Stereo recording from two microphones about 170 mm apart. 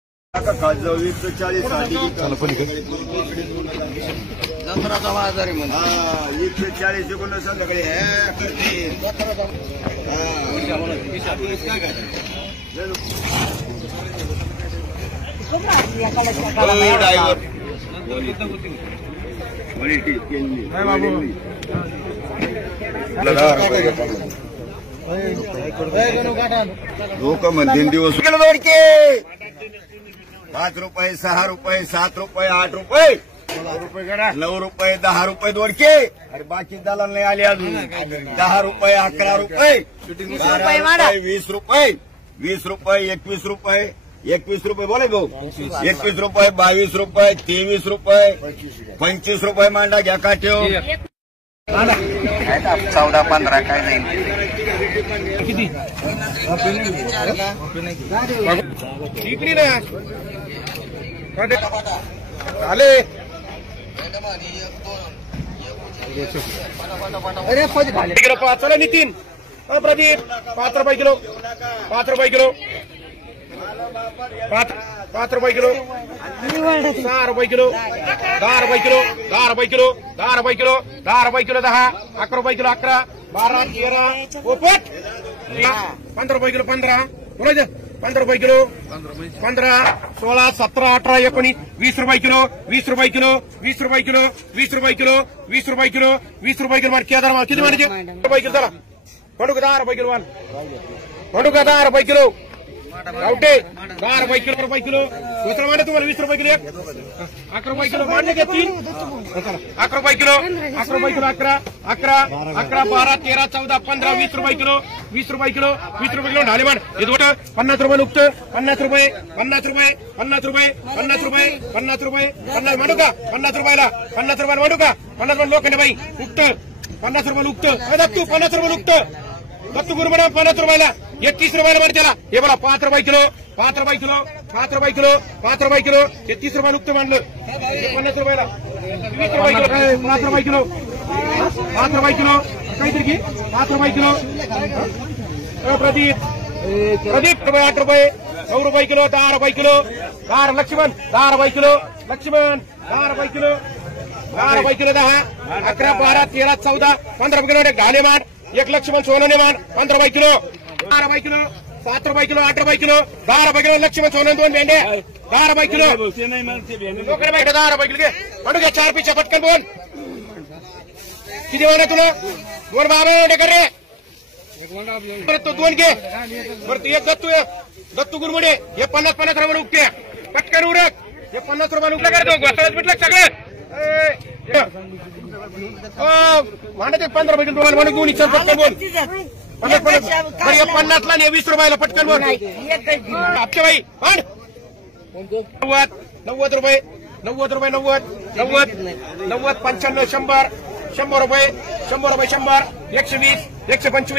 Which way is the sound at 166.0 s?
35° right (ahead or behind).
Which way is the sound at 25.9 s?
55° right (ahead or behind).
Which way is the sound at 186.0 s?
40° right (ahead or behind).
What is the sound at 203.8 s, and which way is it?
Speech, 15° right (ahead or behind).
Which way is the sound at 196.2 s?
50° right (ahead or behind).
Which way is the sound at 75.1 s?
5° right (ahead or behind).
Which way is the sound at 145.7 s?
45° right (ahead or behind).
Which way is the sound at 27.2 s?
15° right (ahead or behind).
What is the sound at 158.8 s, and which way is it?
A man's voice, 50° right (ahead or behind).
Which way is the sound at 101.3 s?
65° right (ahead or behind).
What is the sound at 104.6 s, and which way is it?
A man's voice, 45° right (ahead or behind).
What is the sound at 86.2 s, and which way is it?
A man's voice, 70° right (ahead or behind).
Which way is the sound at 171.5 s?
50° right (ahead or behind).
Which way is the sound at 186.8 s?
25° right (ahead or behind).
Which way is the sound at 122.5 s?
60° right (ahead or behind).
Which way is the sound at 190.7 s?
25° right (ahead or behind).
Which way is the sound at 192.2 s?
55° right (ahead or behind).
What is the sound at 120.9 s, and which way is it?
A man's voice, 55° right (ahead or behind).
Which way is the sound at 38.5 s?
35° right (ahead or behind).